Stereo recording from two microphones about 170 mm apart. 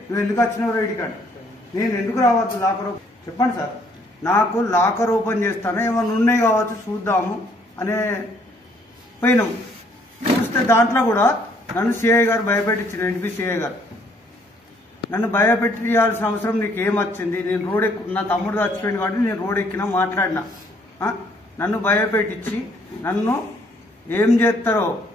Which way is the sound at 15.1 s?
10° left (ahead or behind).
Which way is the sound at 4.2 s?
15° left (ahead or behind).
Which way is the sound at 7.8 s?
15° left (ahead or behind).